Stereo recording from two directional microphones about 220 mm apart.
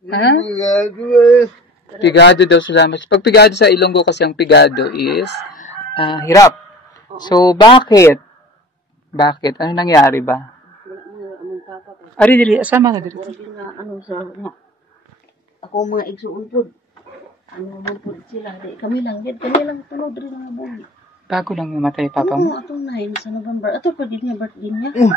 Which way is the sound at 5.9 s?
20° left (ahead or behind).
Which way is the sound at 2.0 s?
55° left (ahead or behind).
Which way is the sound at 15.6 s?
35° left (ahead or behind).